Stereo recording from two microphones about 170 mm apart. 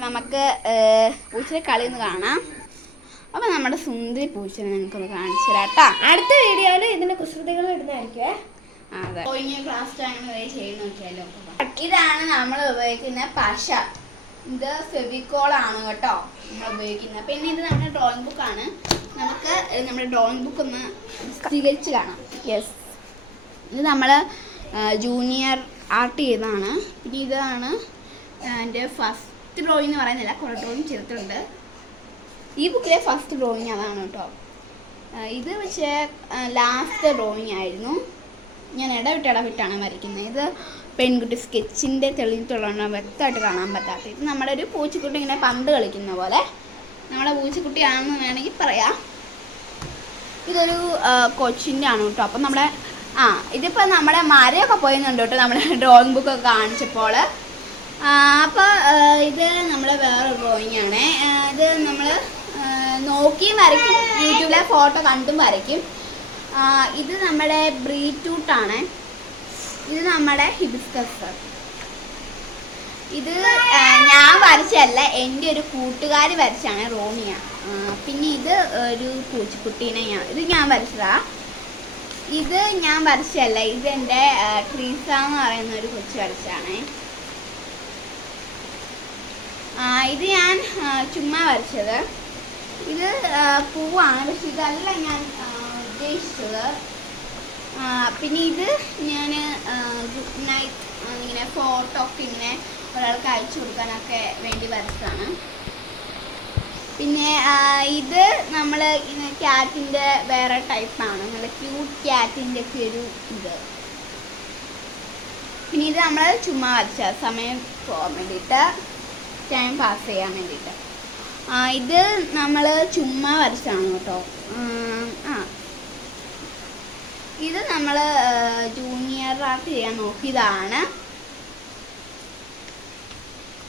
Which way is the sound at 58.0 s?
Centre (ahead or behind).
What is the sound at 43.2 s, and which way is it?
A woman's voice, 15° right (ahead or behind).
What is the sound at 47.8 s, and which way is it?
A woman's voice, 65° left (ahead or behind).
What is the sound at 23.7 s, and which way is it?
A woman's voice, 20° right (ahead or behind).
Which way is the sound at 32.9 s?
30° right (ahead or behind).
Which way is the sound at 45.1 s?
15° right (ahead or behind).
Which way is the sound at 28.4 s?
75° right (ahead or behind).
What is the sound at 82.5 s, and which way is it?
A woman's voice, 20° right (ahead or behind).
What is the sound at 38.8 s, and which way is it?
A woman's voice, 30° right (ahead or behind).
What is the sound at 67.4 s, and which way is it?
Speech, 10° right (ahead or behind).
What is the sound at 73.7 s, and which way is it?
A child's voice, centre (ahead or behind).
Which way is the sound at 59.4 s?
35° right (ahead or behind).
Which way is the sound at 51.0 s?
10° right (ahead or behind).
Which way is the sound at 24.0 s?
Centre (ahead or behind).